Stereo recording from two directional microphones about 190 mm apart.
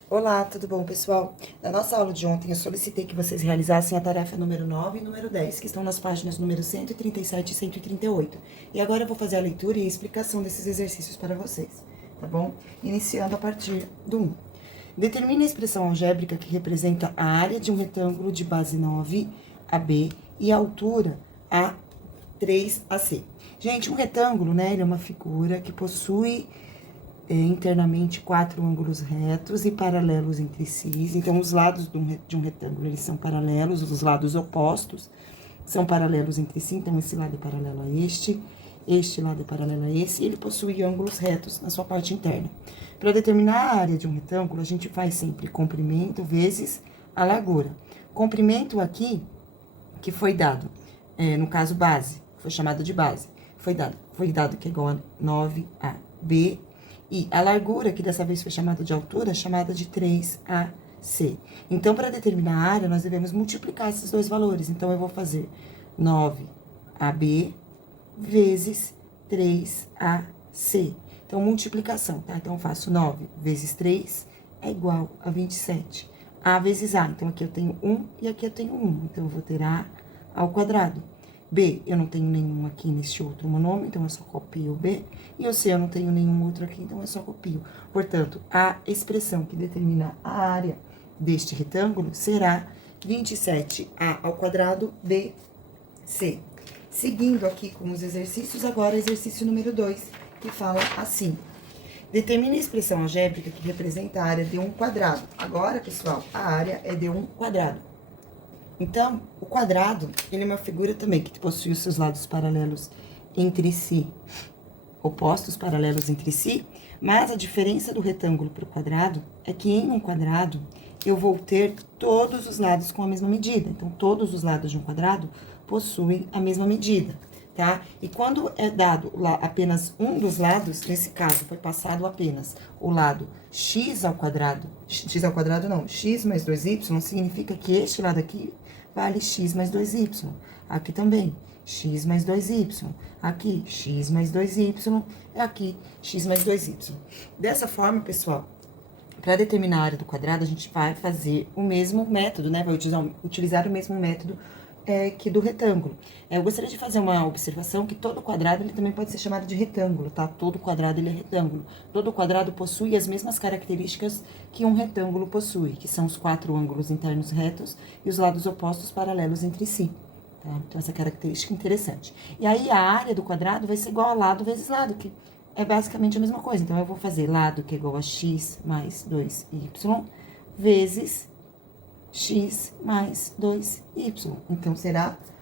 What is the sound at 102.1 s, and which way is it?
Speech, 35° left (ahead or behind).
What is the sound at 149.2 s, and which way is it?
A woman's voice, 20° left (ahead or behind).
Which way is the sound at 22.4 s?
35° left (ahead or behind).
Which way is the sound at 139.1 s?
15° left (ahead or behind).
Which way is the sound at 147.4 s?
50° left (ahead or behind).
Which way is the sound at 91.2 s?
20° left (ahead or behind).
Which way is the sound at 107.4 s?
35° left (ahead or behind).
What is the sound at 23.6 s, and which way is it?
Speech, 25° left (ahead or behind).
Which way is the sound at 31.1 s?
35° left (ahead or behind).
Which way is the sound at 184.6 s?
15° left (ahead or behind).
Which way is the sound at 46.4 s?
20° left (ahead or behind).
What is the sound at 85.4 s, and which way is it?
Speech, 25° left (ahead or behind).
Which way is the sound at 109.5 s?
30° left (ahead or behind).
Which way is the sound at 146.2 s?
35° left (ahead or behind).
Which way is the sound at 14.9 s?
25° left (ahead or behind).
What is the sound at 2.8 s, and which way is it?
A woman's voice, 15° left (ahead or behind).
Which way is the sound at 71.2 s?
20° left (ahead or behind).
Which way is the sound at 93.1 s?
30° left (ahead or behind).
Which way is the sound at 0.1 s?
10° left (ahead or behind).